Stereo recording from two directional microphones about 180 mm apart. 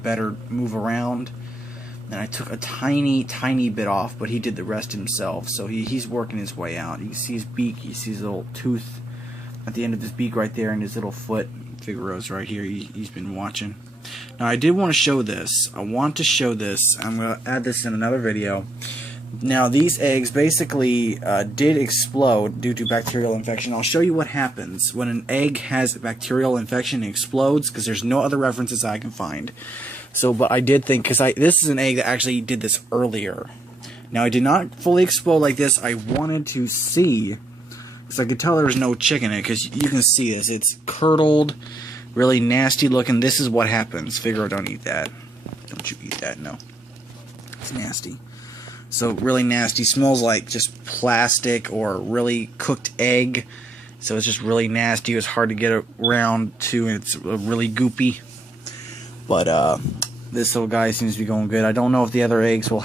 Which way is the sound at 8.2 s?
15° right (ahead or behind).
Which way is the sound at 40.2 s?
45° left (ahead or behind).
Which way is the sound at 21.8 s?
25° left (ahead or behind).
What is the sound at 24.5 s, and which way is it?
Speech, centre (ahead or behind).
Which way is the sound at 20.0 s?
10° right (ahead or behind).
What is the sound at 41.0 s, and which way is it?
Speech, 30° left (ahead or behind).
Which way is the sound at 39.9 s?
30° left (ahead or behind).